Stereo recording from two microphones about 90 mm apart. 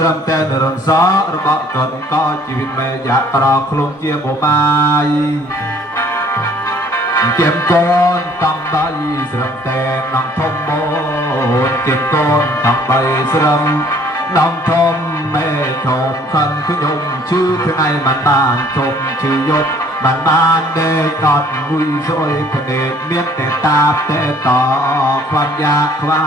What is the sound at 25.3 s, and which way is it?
Music, 35° left (ahead or behind).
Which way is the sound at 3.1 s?
35° left (ahead or behind).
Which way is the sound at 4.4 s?
30° left (ahead or behind).